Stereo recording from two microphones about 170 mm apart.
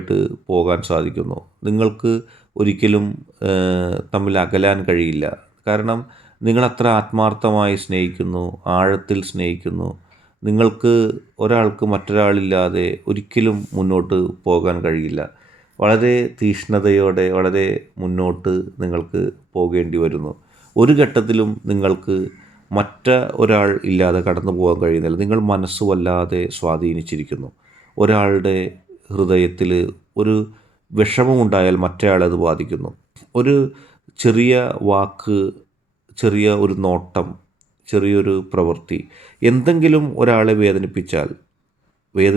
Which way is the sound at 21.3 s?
30° right (ahead or behind).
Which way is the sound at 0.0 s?
35° right (ahead or behind).